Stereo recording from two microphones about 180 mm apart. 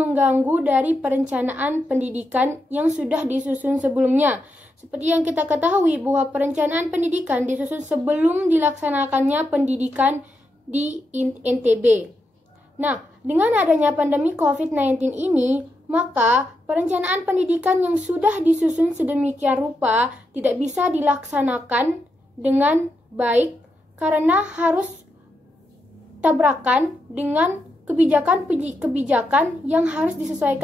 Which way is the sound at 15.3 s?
10° right (ahead or behind).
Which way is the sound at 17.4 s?
10° right (ahead or behind).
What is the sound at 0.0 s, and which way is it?
A woman's voice, 10° right (ahead or behind).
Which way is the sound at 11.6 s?
10° right (ahead or behind).